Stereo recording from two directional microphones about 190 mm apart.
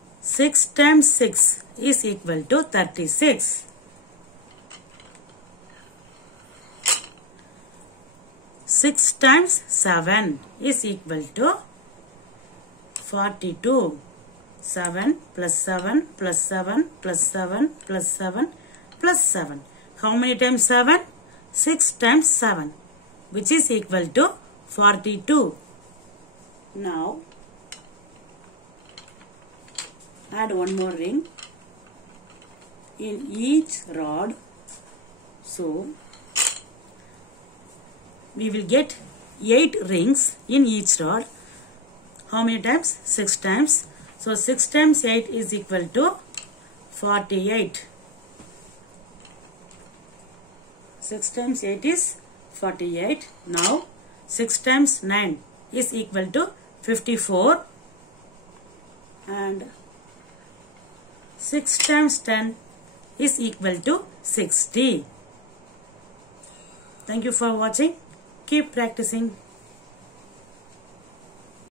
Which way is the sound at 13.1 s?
65° left (ahead or behind).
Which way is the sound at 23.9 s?
65° left (ahead or behind).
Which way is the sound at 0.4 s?
70° left (ahead or behind).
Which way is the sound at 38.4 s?
70° left (ahead or behind).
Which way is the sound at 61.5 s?
65° left (ahead or behind).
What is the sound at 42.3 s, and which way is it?
A woman's voice, 65° left (ahead or behind).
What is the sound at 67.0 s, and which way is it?
A woman's voice, 65° left (ahead or behind).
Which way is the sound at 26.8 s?
55° left (ahead or behind).